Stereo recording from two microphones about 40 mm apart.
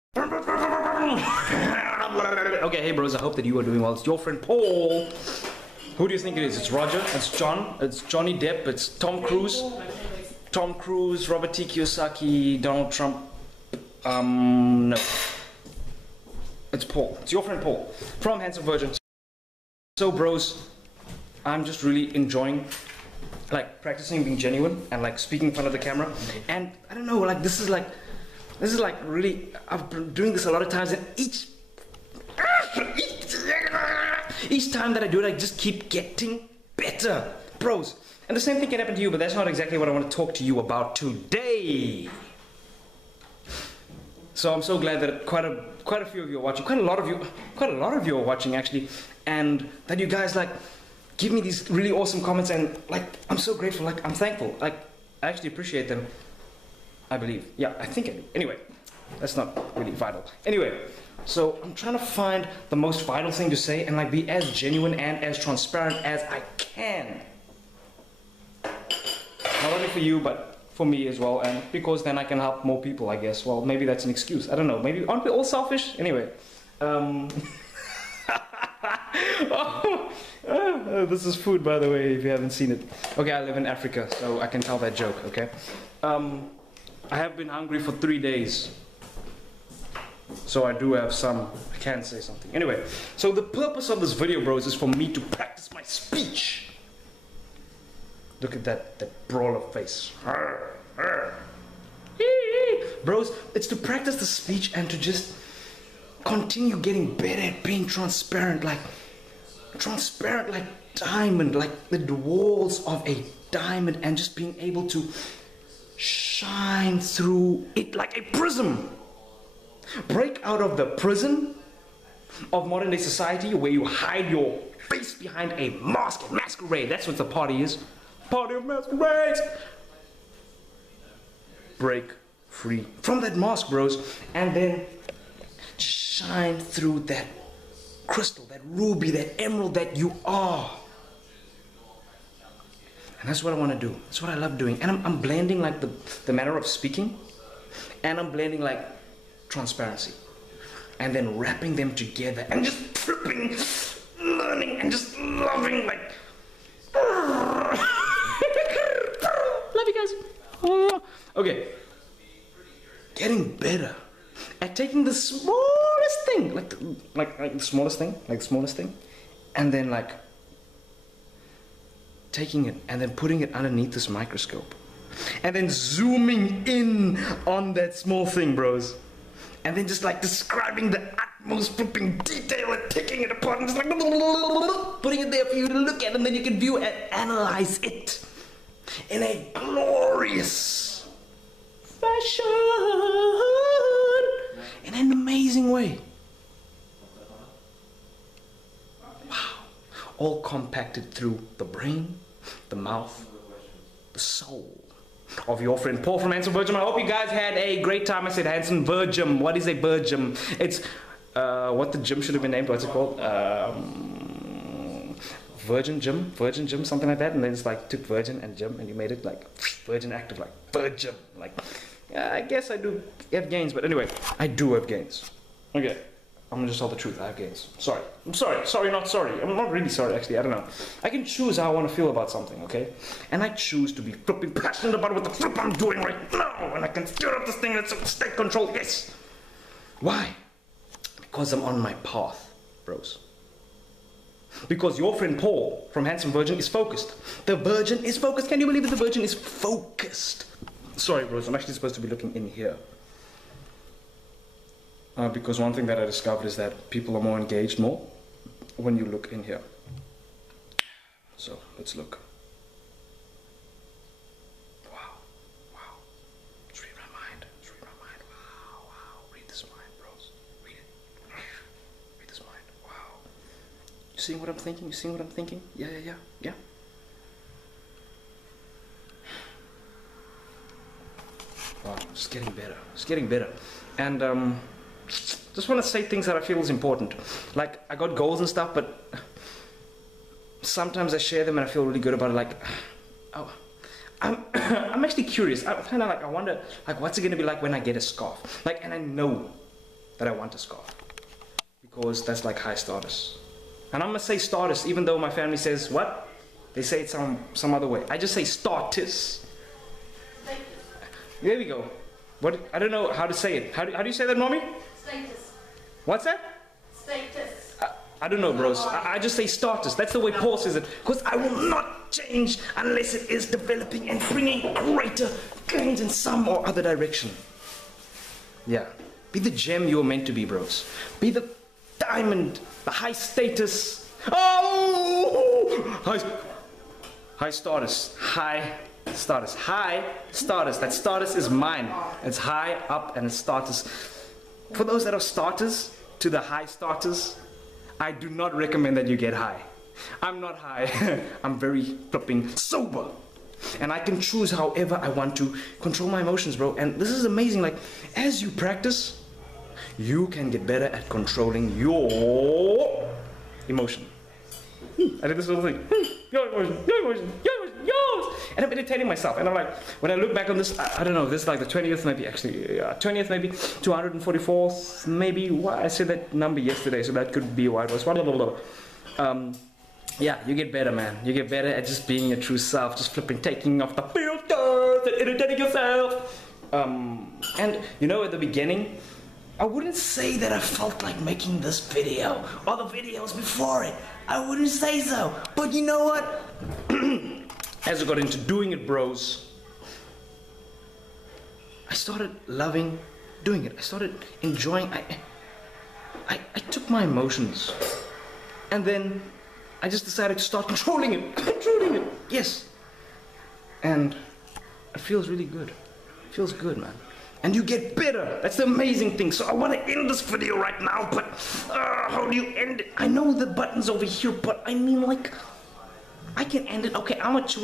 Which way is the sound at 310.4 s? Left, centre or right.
Centre.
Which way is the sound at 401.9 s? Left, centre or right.
Centre.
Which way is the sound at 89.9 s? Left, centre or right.
Centre.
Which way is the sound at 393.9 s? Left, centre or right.
Centre.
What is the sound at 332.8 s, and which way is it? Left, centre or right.
A woman's voice, centre.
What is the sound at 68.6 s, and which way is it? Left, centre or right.
Dishes, centre.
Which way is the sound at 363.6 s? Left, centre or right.
Centre.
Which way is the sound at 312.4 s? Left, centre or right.
Centre.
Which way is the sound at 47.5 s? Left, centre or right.
Centre.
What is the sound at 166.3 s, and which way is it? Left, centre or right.
A man's voice, centre.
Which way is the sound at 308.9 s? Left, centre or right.
Centre.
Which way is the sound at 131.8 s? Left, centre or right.
Centre.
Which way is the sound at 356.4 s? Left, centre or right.
Centre.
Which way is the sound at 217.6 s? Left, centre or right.
Centre.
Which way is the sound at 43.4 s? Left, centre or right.
Centre.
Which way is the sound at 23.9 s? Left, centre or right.
Centre.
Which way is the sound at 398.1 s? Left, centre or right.
Centre.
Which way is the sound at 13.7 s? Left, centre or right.
Centre.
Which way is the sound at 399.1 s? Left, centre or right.
Centre.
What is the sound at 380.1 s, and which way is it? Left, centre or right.
Speech, centre.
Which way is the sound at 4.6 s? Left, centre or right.
Centre.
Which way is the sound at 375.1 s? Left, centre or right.
Centre.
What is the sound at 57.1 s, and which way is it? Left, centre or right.
Speech, left.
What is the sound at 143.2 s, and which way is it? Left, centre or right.
Speech, centre.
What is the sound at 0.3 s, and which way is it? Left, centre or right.
Music, centre.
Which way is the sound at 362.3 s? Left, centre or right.
Centre.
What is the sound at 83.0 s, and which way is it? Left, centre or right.
Speech, centre.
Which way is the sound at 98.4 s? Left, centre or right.
Centre.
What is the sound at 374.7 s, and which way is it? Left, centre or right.
Speech, centre.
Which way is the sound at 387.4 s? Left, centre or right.
Centre.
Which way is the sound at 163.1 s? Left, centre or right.
Centre.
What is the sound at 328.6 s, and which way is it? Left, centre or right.
A woman's voice, centre.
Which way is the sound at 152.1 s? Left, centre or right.
Centre.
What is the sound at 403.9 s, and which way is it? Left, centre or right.
A man's voice, centre.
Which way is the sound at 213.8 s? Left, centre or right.
Centre.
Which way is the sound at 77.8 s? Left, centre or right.
Centre.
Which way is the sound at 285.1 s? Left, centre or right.
Centre.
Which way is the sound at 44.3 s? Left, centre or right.
Centre.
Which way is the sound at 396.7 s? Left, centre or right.
Centre.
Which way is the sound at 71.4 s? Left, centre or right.
Centre.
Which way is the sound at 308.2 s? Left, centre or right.
Centre.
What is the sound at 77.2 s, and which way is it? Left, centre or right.
Speech, centre.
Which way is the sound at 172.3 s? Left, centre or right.
Centre.